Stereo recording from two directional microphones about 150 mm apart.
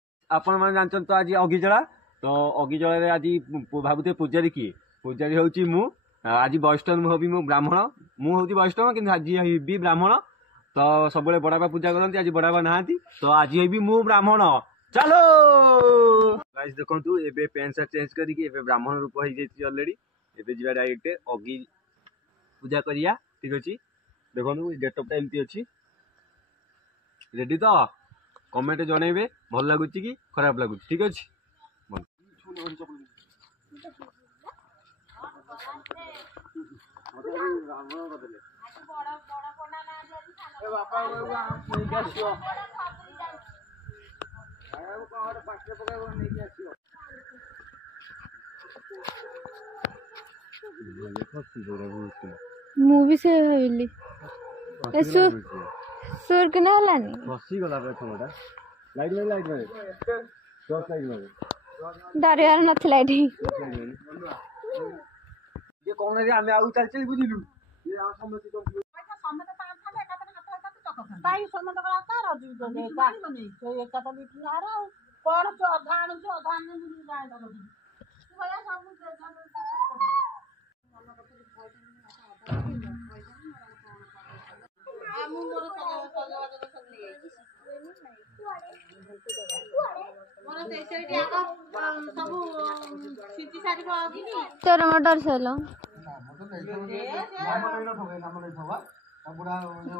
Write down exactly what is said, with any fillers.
आपण मैंने जानते तो आज अगिजला तो अगिजला आज भावुथे पूजारी किए पूजारी हूँ मु आज वैष्णव हबी मु ब्राह्मण मु हूँ वैष्णव कि आज भी ब्राह्मण तो सब बड़ापा पूजा करते आज बड़ापा नहांती तो आज भी मु ब्राह्मण चलो गाइस देखो एबे पैंट सार्ट चेंज करके एबे ब्राह्मण रूप हो जाती ऑलरेडी एबे जीवा डायरेक्ट अगी पूजा करिया ठीक अच्छे देखो गेटअपटा एमती अच्छी रेडी तो कमेंट जनइबे भल लगुच कि खराब लगुच ठीक अच्छे मुवी से हवेली एसो सुर के ना हलानी बसी गला रे थोड़ा लाइट में लाइट में टॉर्च लाइट में दारे यार नथ लाइट ये कौन रे हमें आउ चल चल बुझिलु ये आ समझ तो पैसा समझ पान था एका तक हाथ हाथ चक भाई समझ करा तार रजु दे का तो एका तक बिठी आर कोन तो अधान जो अधान ने बुझी जाय तो तू भैया सब दे जा मन को पैसा आमु मोर सजवा जब सब ले मोर सेसेटी आका सब सिटी सारी बागिनी तेरा मटर सेलो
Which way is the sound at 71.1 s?
15° right (ahead or behind).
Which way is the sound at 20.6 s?
35° right (ahead or behind).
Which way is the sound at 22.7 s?
40° right (ahead or behind).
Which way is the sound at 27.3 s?
40° right (ahead or behind).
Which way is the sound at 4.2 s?
30° right (ahead or behind).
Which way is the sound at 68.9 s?
15° left (ahead or behind).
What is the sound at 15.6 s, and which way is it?
Speech, 40° right (ahead or behind).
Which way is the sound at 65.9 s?
85° right.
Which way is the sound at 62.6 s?
45° right (ahead or behind).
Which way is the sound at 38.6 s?
15° left (ahead or behind).